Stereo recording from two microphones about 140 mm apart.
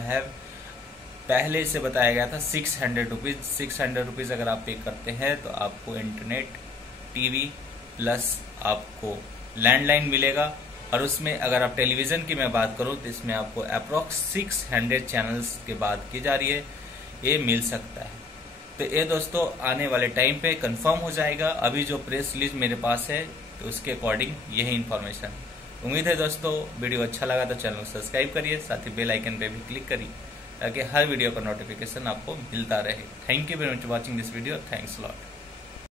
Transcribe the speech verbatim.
है पहले से बताया गया था six hundred rupees six hundred rupees अगर आप पे करते हैं तो आपको इंटरनेट, टीवी प्लस आपको लैंडलाइन मिलेगा। और उसमें अगर आप टेलीविजन की मैं बात करूं तो इसमें आपको अप्रोक्स सिक्स हंड्रेड चैनल्स के बाद की जा रही है ये मिल सकता है। तो ये दोस्तों आने वाले टाइम पे कंफर्म हो जाएगा। अभी जो प्रेस रिलीज मेरे पास है तो उसके अकॉर्डिंग यही इन्फॉर्मेशन। उम्मीद है दोस्तों वीडियो अच्छा लगा तो चैनल को सब्सक्राइब करिए, साथ ही बेल आइकन पे भी क्लिक करिए ताकि हर वीडियो का नोटिफिकेशन आपको मिलता रहे। Thank you very much watching this video. Thanks lot.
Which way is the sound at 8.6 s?
15° right (ahead or behind).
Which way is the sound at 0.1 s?
15° right (ahead or behind).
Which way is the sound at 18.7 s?
15° right (ahead or behind).